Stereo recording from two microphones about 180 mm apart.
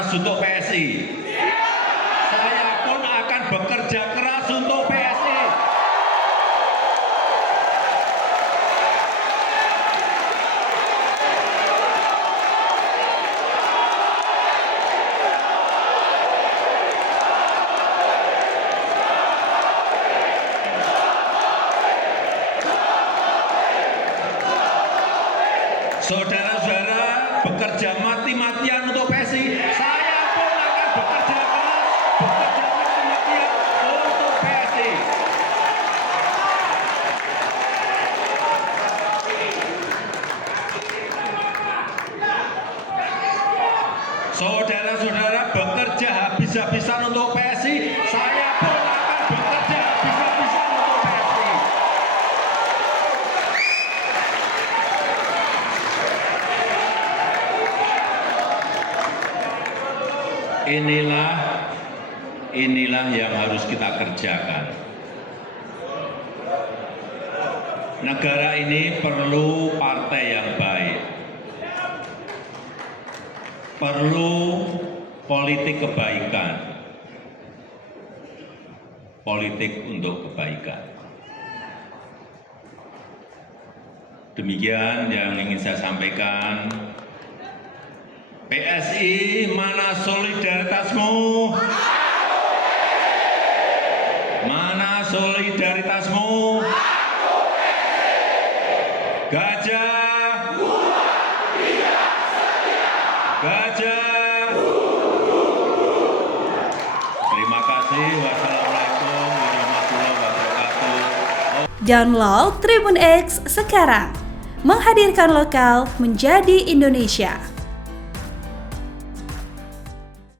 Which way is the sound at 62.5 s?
45° left (ahead or behind).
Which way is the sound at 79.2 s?
45° left (ahead or behind).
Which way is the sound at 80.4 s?
45° left (ahead or behind).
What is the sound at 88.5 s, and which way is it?
A man's voice, 45° left (ahead or behind).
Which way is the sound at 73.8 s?
45° left (ahead or behind).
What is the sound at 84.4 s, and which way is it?
A man's voice, 45° left (ahead or behind).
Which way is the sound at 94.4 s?
45° left (ahead or behind).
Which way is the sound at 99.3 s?
45° left (ahead or behind).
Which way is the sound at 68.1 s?
45° left (ahead or behind).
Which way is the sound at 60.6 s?
45° left (ahead or behind).